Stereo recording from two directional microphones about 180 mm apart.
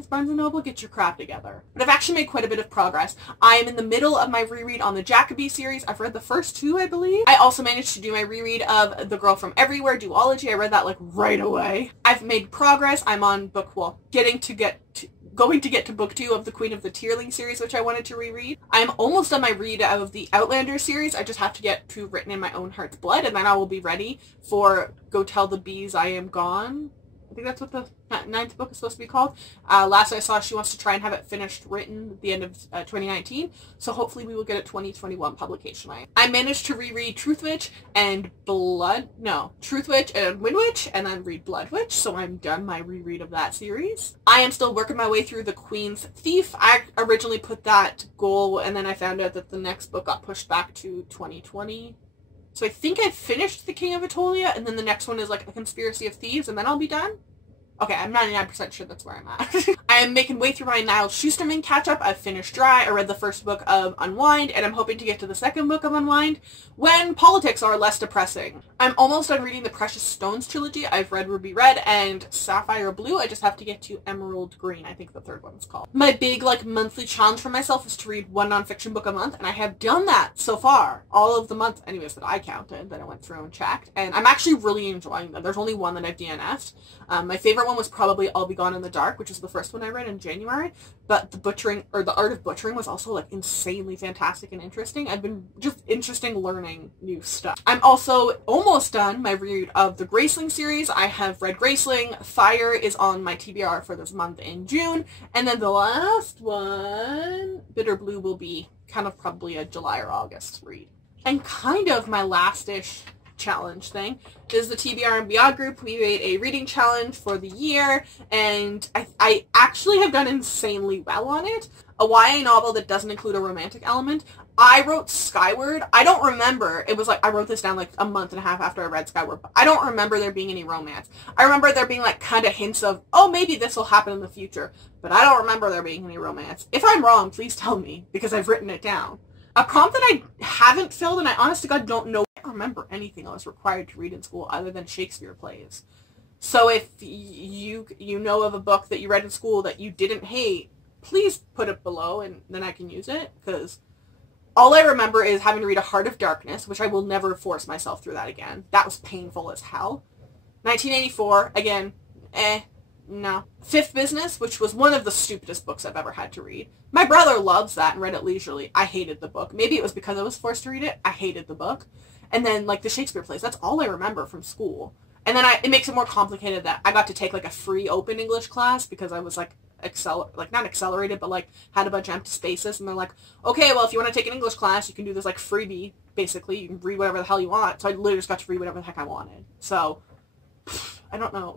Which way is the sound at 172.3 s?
20° left (ahead or behind).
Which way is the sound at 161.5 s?
15° left (ahead or behind).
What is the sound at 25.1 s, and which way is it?
Speech, 20° left (ahead or behind).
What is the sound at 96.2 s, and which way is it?
Speech, 20° left (ahead or behind).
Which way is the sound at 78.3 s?
20° left (ahead or behind).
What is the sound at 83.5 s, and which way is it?
Speech, 15° left (ahead or behind).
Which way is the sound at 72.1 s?
20° left (ahead or behind).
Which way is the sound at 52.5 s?
15° left (ahead or behind).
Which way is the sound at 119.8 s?
15° left (ahead or behind).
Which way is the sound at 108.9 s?
20° left (ahead or behind).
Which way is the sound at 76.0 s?
20° left (ahead or behind).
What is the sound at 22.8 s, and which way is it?
Speech, 20° left (ahead or behind).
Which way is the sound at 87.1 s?
20° left (ahead or behind).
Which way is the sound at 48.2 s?
20° left (ahead or behind).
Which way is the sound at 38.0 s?
20° left (ahead or behind).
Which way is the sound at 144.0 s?
25° left (ahead or behind).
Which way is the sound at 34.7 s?
20° left (ahead or behind).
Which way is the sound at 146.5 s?
20° left (ahead or behind).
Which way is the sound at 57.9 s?
20° left (ahead or behind).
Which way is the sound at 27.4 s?
20° left (ahead or behind).